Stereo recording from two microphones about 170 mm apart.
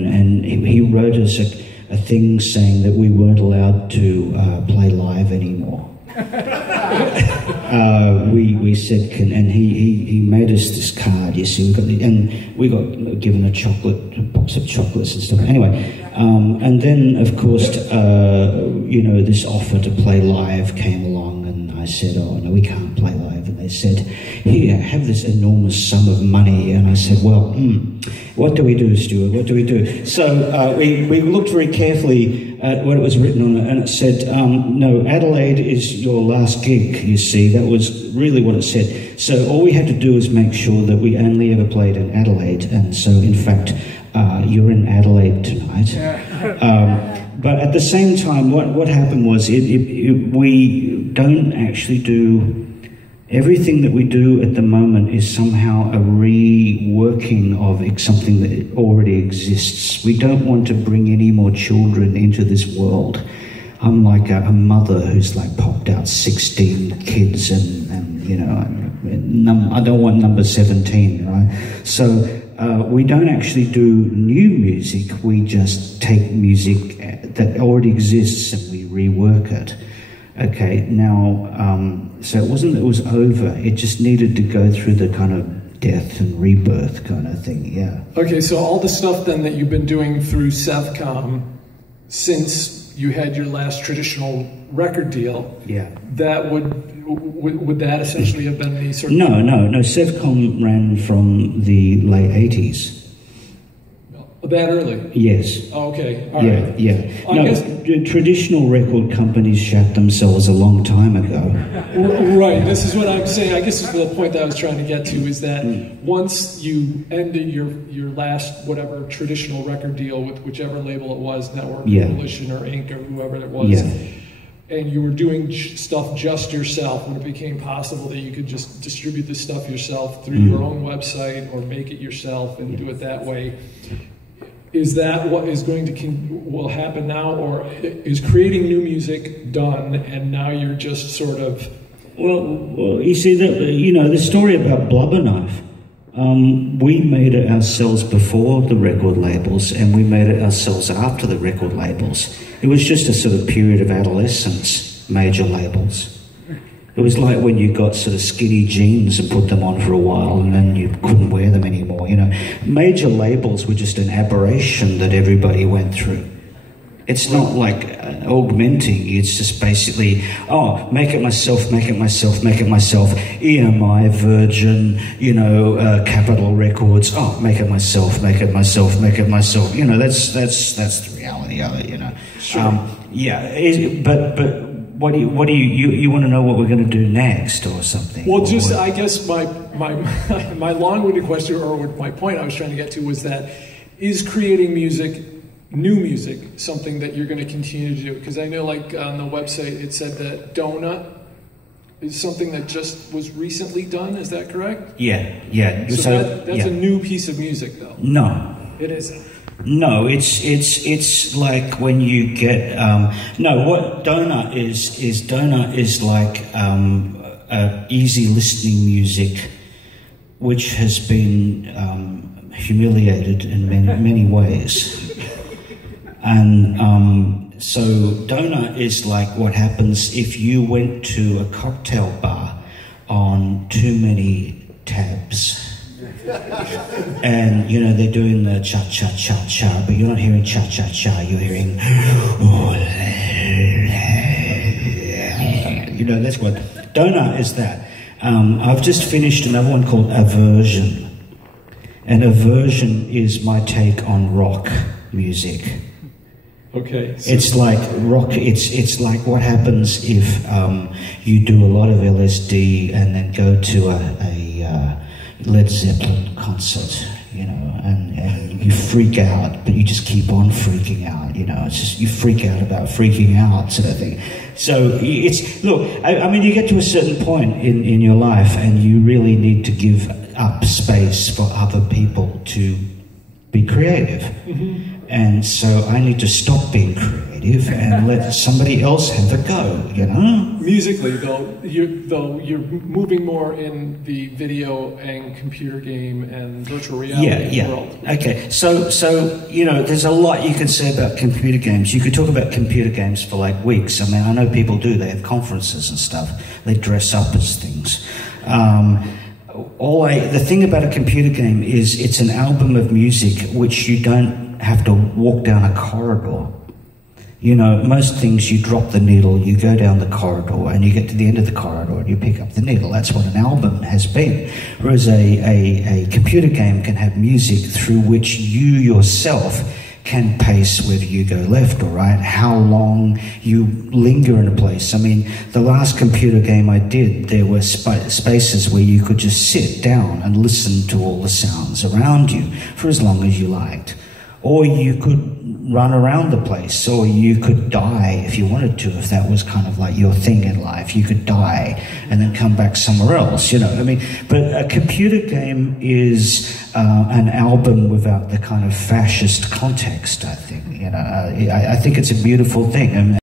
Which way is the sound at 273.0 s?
45° right (ahead or behind).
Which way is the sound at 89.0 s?
55° right (ahead or behind).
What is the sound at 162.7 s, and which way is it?
A man's voice, 50° right (ahead or behind).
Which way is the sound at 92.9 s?
55° right (ahead or behind).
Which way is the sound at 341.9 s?
50° right (ahead or behind).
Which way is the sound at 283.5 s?
45° right (ahead or behind).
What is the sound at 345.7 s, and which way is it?
A man's voice, 50° right (ahead or behind).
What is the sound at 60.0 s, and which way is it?
A man's voice, 45° right (ahead or behind).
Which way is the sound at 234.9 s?
50° right (ahead or behind).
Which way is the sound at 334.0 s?
50° right (ahead or behind).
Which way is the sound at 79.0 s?
50° right (ahead or behind).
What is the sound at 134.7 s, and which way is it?
A man's voice, 45° right (ahead or behind).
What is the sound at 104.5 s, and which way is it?
A man's voice, 45° right (ahead or behind).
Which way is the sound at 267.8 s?
45° right (ahead or behind).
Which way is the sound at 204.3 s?
50° right (ahead or behind).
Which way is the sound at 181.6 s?
55° right (ahead or behind).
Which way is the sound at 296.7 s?
50° right (ahead or behind).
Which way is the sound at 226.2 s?
50° right (ahead or behind).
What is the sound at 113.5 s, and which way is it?
A man's voice, 45° right (ahead or behind).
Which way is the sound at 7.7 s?
45° right (ahead or behind).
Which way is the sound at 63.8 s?
50° right (ahead or behind).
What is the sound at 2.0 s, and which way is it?
A man's voice, 45° right (ahead or behind).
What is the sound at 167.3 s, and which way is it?
A man's voice, 55° right (ahead or behind).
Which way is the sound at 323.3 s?
40° right (ahead or behind).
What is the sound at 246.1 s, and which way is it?
A man's voice, 50° right (ahead or behind).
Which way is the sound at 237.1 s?
50° right (ahead or behind).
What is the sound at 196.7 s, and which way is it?
A man's voice, 55° right (ahead or behind).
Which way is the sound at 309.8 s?
50° right (ahead or behind).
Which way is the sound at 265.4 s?
45° right (ahead or behind).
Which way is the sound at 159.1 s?
55° right (ahead or behind).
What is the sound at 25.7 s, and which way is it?
A man's voice, 45° right (ahead or behind).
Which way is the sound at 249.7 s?
45° right (ahead or behind).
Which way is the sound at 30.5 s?
25° right (ahead or behind).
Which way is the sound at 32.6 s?
35° right (ahead or behind).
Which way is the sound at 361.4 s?
65° right (ahead or behind).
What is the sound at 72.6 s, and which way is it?
A man's voice, 50° right (ahead or behind).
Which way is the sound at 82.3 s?
50° right (ahead or behind).